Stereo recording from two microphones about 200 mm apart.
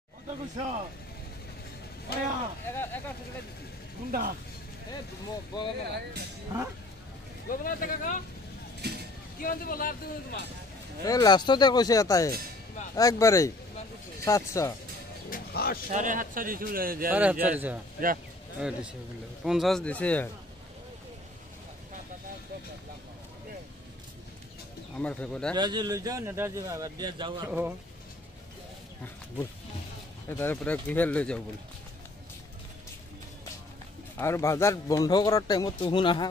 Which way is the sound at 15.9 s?
40° right (ahead or behind).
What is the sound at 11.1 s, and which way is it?
Speech, 20° left (ahead or behind).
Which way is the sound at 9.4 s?
45° left (ahead or behind).